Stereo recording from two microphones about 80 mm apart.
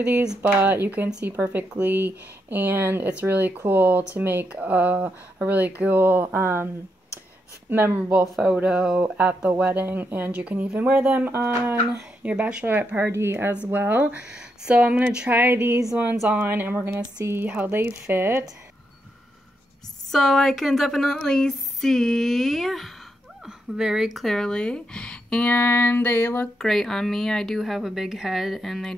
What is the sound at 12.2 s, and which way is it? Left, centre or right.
Speech, centre.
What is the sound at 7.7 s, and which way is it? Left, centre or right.
Speech, right.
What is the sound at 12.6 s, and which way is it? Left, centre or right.
Speech, right.